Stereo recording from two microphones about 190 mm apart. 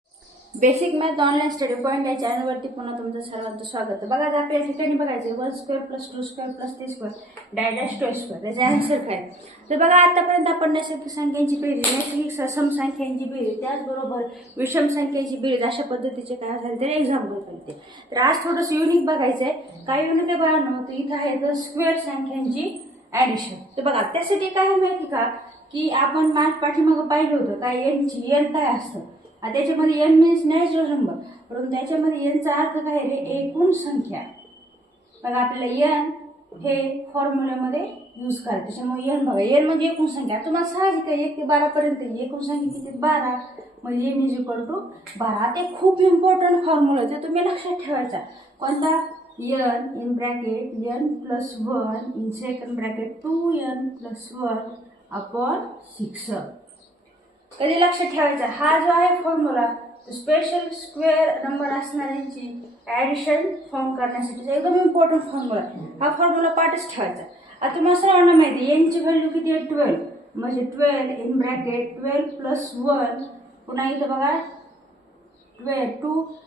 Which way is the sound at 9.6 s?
40° right (ahead or behind).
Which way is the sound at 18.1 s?
20° right (ahead or behind).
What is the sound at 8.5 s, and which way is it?
A woman's voice, 25° right (ahead or behind).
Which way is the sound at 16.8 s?
35° right (ahead or behind).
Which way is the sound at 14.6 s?
15° right (ahead or behind).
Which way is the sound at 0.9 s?
30° right (ahead or behind).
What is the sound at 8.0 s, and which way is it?
A woman's voice, 10° right (ahead or behind).